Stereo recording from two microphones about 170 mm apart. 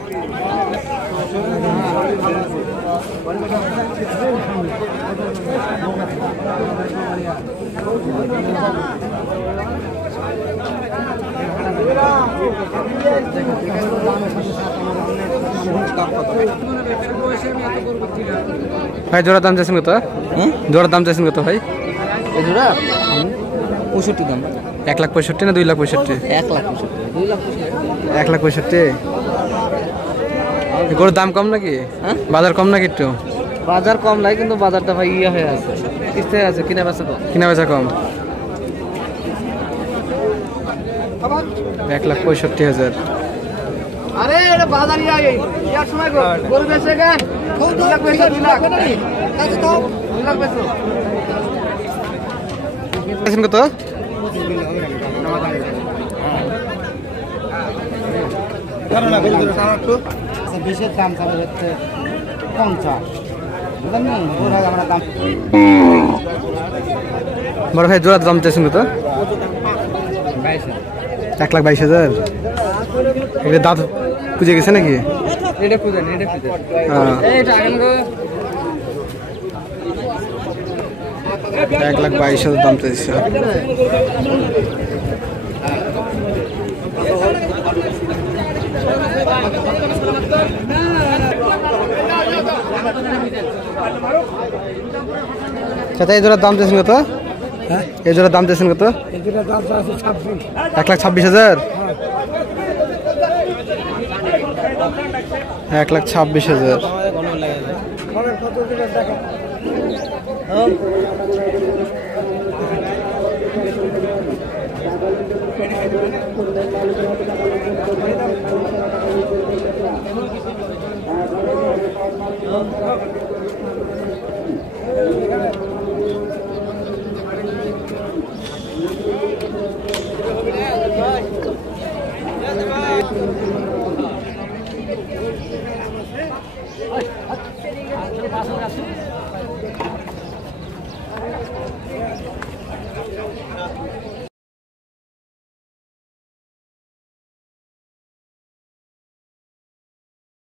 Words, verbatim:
ভাই জোড়া দাম চাইছেন কত? জোড়া দাম চাইছেন কত ভাই? এই জোড়া পঁয়ষট্টি দাম। এক লাখ পঁয়ষট্টি না দুই লাখ পঁয়ষট্টি? এক লাখ পঁয়ষট্টি। দুই লাখ পঁয়ষট্টি। এক লাখ পঁয়ষট্টি। গরুর দাম কম নাকি? হ্যাঁ বাজার কম নাকি? একটু বাজার কম লাগে কিন্তু বাজারটা ভাই ইয়া হয়ে আছে, কিস্তে আছে, কিনা বেচা কম। কিনা বেচা কম। এক লাখ পঁয়ষট্টি হাজার। আরে এটা বাজার ইয়া ইয়ার সময় গরু বেচে কেন? দুই লাখ পয়সা দুই লাখ কাছে দাও দুই লাখ পেছো। আছেন কত? কারণ না গরু ধরে সারা একটু বিশের দাম চাবে হচ্ছে পঞ্চাশ। বুঝলেন না? ওর আগে আমরা দাম বড় ভাই জোড়া দাম চাইছেন কত? বাইশ হাজার। এক লাখ বাইশ হাজার। এটা দাঁত পুজে গেছে নাকি? এটা পুজে না, এটা পুজে। হ্যাঁ এইটা আনগো এক লাখ বাইশ হাজার দাম চাইছে। চাচা এই জোড়ার দাম চাইছেন কত? হ্যাঁ এই জোড়ার দাম চাইছেন কত? এই জোড়ার দাম আছে ছাব্বিশ। এক লাখ ছাব্বিশ হাজার। এক লাখ ছাব্বিশ হাজার।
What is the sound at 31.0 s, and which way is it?
Speech, centre (ahead or behind).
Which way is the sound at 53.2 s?
Centre (ahead or behind).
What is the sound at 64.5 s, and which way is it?
Speech, 40° left (ahead or behind).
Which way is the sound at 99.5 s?
65° left (ahead or behind).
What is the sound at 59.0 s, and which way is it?
Speech, 50° left (ahead or behind).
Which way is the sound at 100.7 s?
15° left (ahead or behind).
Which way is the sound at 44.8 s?
5° right (ahead or behind).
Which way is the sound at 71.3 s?
15° left (ahead or behind).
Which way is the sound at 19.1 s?
10° left (ahead or behind).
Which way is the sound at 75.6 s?
65° left (ahead or behind).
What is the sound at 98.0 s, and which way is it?
A man's voice, 20° left (ahead or behind).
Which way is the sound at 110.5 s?
50° right (ahead or behind).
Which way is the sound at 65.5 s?
20° left (ahead or behind).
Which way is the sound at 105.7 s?
Centre (ahead or behind).